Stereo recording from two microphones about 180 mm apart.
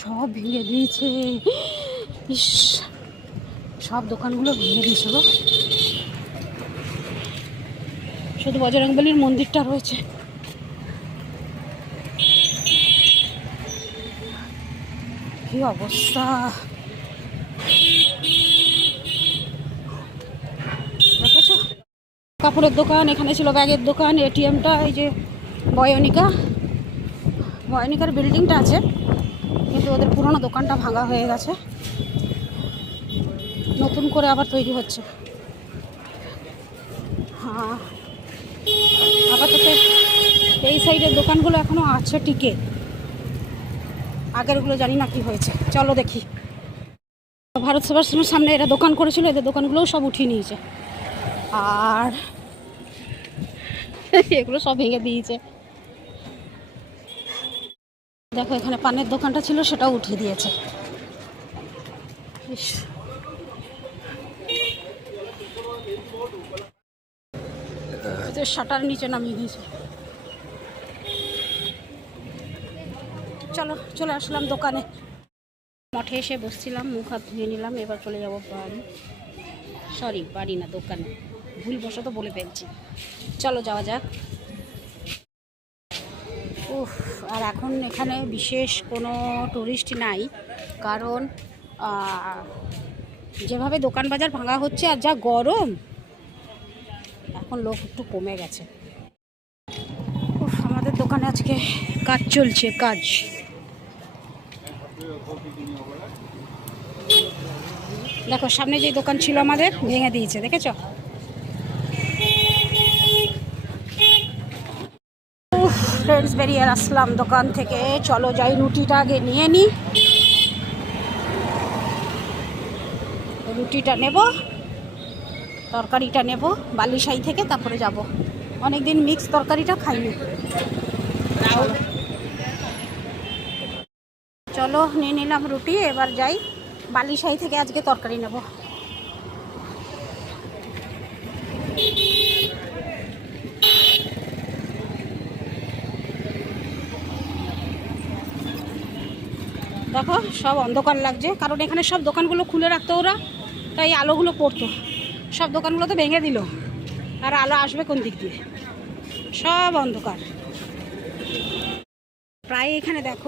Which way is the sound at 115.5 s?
10° left (ahead or behind).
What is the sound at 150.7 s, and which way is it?
Speech, 20° left (ahead or behind).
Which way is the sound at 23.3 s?
30° left (ahead or behind).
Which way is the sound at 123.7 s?
20° left (ahead or behind).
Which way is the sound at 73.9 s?
25° left (ahead or behind).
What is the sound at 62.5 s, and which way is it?
A woman's voice, 35° left (ahead or behind).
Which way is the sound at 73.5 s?
10° left (ahead or behind).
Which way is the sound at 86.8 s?
10° left (ahead or behind).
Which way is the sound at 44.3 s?
10° left (ahead or behind).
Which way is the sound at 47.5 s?
25° left (ahead or behind).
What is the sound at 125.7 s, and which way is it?
A woman's voice, 10° left (ahead or behind).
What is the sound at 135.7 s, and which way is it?
Speech, 10° left (ahead or behind).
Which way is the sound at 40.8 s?
25° left (ahead or behind).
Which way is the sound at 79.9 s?
5° left (ahead or behind).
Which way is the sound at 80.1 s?
5° right (ahead or behind).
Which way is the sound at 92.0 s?
15° left (ahead or behind).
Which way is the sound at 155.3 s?
5° left (ahead or behind).